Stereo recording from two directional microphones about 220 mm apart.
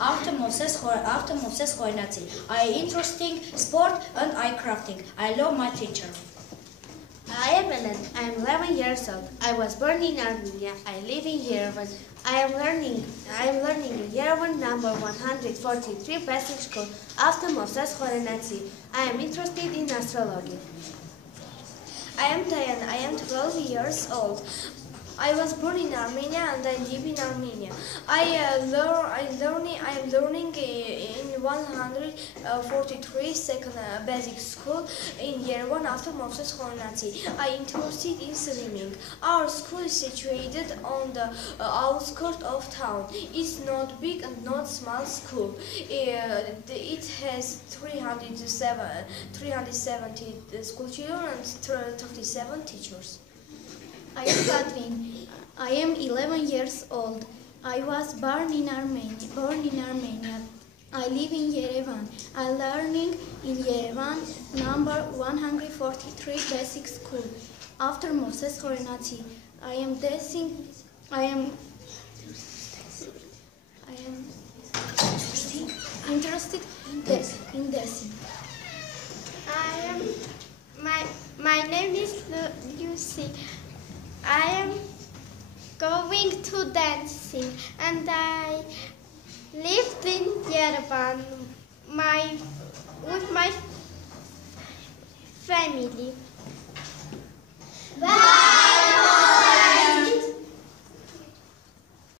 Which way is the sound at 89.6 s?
20° left (ahead or behind).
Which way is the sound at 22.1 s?
20° left (ahead or behind).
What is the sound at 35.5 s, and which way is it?
A woman's voice, 15° left (ahead or behind).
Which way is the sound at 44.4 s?
20° left (ahead or behind).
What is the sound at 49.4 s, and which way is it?
A woman's voice, 15° left (ahead or behind).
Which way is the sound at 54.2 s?
20° left (ahead or behind).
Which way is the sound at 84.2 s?
20° left (ahead or behind).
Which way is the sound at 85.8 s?
20° left (ahead or behind).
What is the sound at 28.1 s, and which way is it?
A woman's voice, 15° left (ahead or behind).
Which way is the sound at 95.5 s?
15° left (ahead or behind).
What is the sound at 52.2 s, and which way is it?
A woman's voice, 5° right (ahead or behind).